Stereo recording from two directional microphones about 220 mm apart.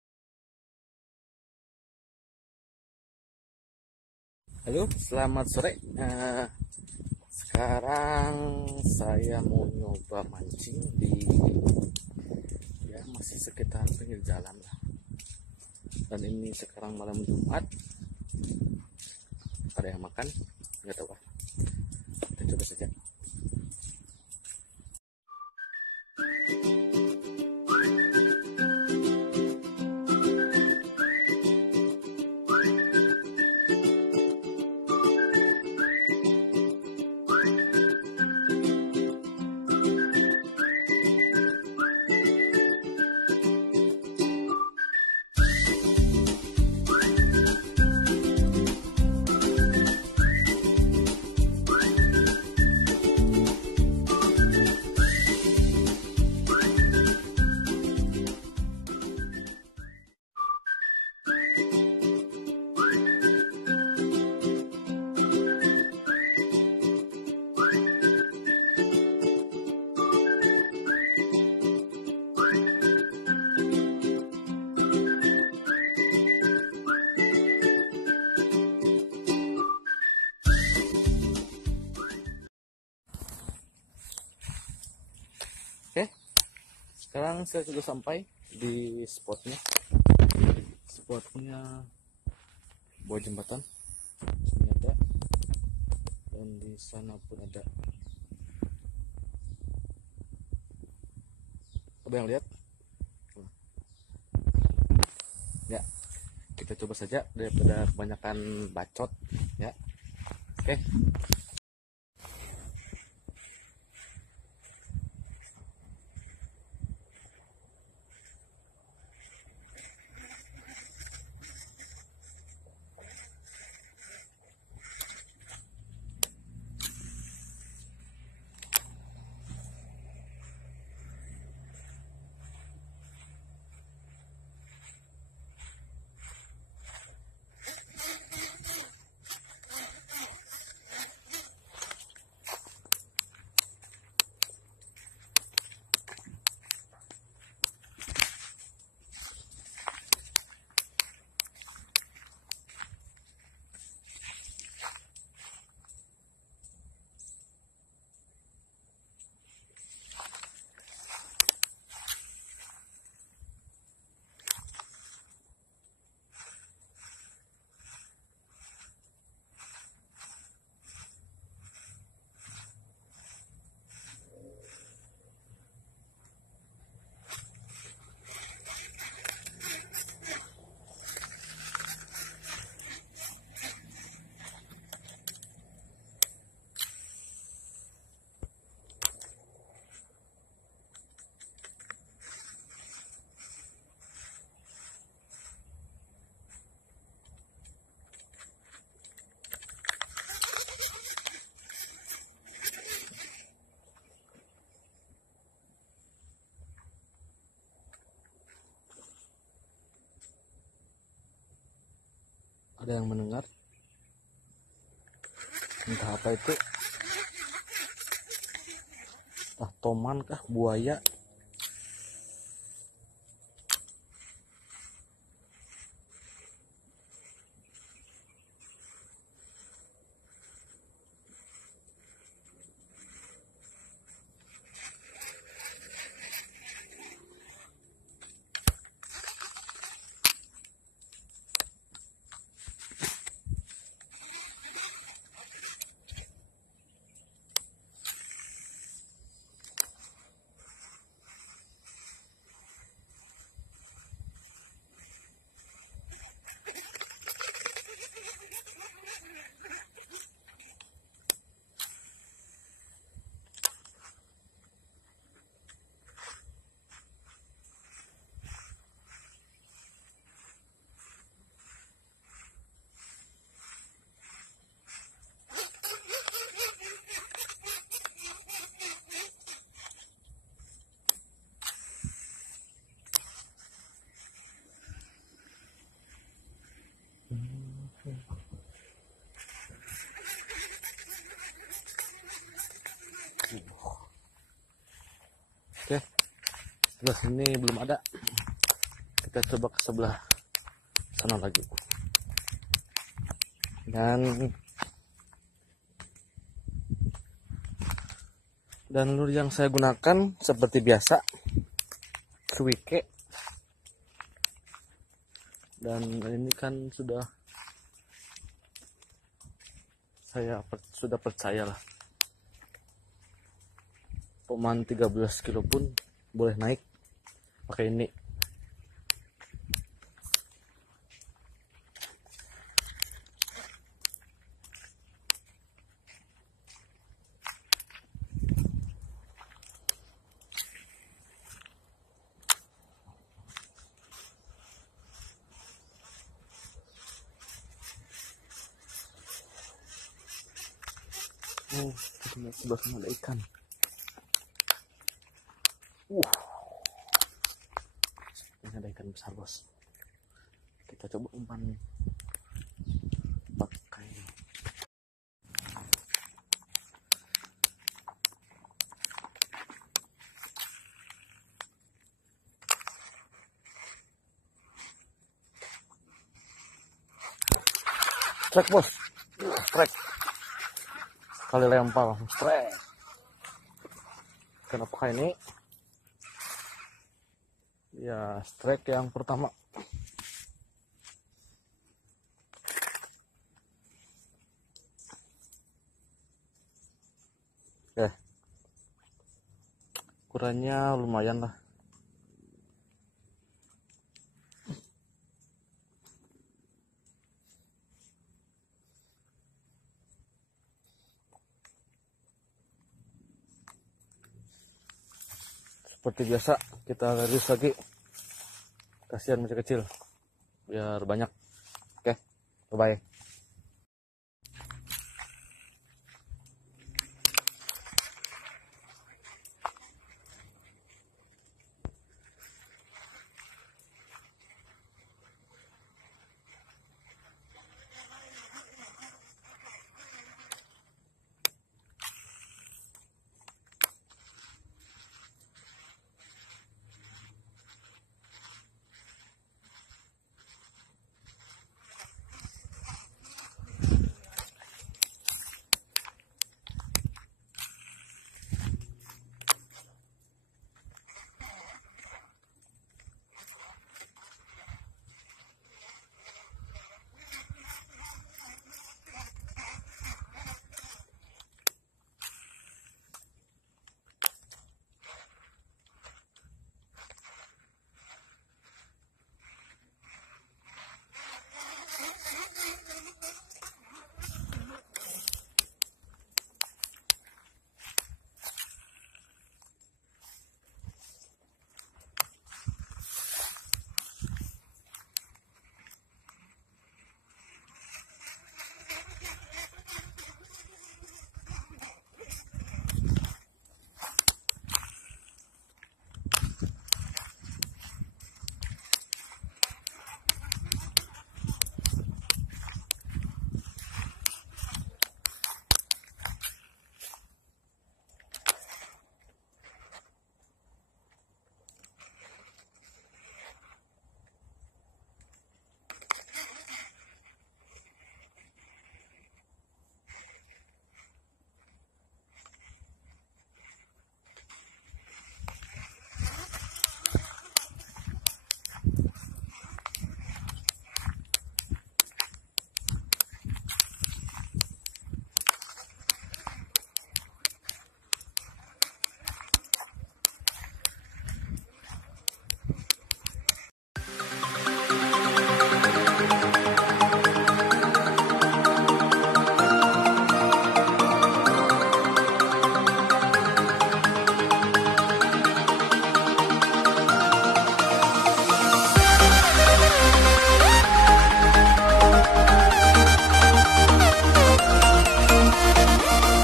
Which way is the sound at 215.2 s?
40° right (ahead or behind).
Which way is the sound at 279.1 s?
30° right (ahead or behind).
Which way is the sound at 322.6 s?
30° left (ahead or behind).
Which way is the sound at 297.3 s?
5° left (ahead or behind).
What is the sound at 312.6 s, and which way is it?
Speech, 10° left (ahead or behind).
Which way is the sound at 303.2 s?
Centre (ahead or behind).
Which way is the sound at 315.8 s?
10° right (ahead or behind).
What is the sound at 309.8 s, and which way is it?
Speech, 15° left (ahead or behind).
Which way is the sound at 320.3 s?
5° left (ahead or behind).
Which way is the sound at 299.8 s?
5° left (ahead or behind).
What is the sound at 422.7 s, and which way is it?
Speech, 15° left (ahead or behind).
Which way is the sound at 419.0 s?
Centre (ahead or behind).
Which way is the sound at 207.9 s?
40° right (ahead or behind).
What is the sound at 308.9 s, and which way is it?
Speech, 5° left (ahead or behind).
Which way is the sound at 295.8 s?
5° left (ahead or behind).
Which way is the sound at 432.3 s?
20° right (ahead or behind).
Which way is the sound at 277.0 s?
30° right (ahead or behind).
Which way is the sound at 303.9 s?
15° left (ahead or behind).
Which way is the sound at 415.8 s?
10° left (ahead or behind).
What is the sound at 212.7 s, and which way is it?
A man's voice, 20° left (ahead or behind).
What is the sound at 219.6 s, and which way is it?
Speech, 5° left (ahead or behind).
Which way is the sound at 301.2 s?
10° left (ahead or behind).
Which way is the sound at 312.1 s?
15° right (ahead or behind).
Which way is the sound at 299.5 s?
Centre (ahead or behind).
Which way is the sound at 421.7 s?
5° right (ahead or behind).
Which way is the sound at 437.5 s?
20° right (ahead or behind).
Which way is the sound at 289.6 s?
35° right (ahead or behind).